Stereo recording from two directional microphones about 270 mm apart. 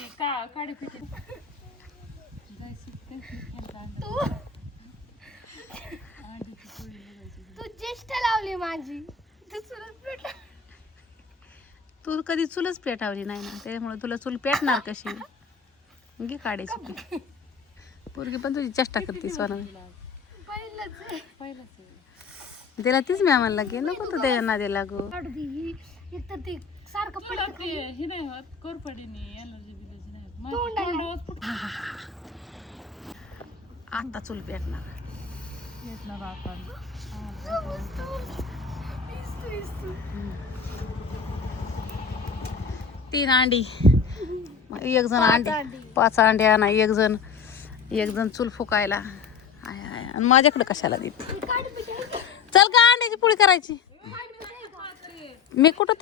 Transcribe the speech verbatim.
का काढे पिठी तू तू ज्येष्ठ लावली माझी तू चुलच पेटला तू कधी चुलच पेटावली नाही ना त्यामुळे तुला चूल पेटणार कशी घे काढायची पोरगी पण तुझी चेष्टा करते सोना तिला तीच मी आम्हाला की नको तू त्याच्या नादी लागू एक तर ते सारखं पडतं हे नाही होत कोरपडीने एलर्जी बिलर्जी नाही होत आता चूल पेटणार पेटणार आता तीन अंडी एक जण अंडी पाच अंडे आणा एक जण एक जण चूल फुकायला आय आय आणि माझ्याकडे कशाला देते चल का अंड्याची पोळी करायची मी कुठं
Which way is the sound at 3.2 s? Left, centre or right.
Centre.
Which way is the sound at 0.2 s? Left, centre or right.
Centre.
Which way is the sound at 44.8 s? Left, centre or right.
Centre.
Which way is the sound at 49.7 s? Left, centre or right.
Left.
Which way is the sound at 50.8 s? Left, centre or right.
Left.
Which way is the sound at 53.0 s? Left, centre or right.
Centre.